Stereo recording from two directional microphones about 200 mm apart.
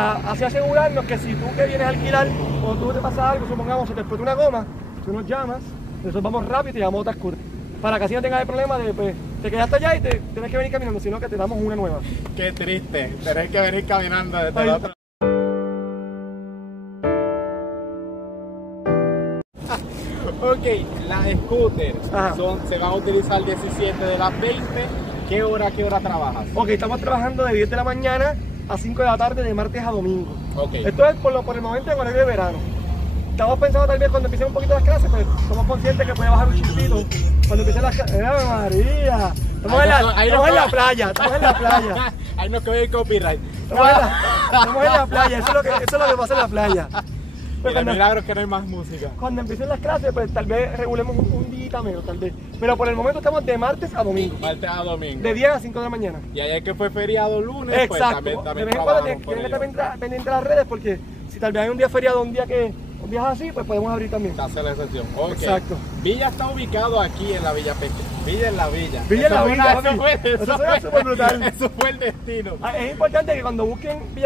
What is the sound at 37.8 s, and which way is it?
Speech, 5° left (ahead or behind).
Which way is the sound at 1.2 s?
55° left (ahead or behind).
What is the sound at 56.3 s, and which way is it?
Speech, 25° left (ahead or behind).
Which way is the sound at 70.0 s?
30° left (ahead or behind).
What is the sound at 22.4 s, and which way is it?
Speech, 30° left (ahead or behind).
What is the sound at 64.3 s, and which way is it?
Speech, 25° left (ahead or behind).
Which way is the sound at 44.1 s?
25° left (ahead or behind).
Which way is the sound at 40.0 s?
25° left (ahead or behind).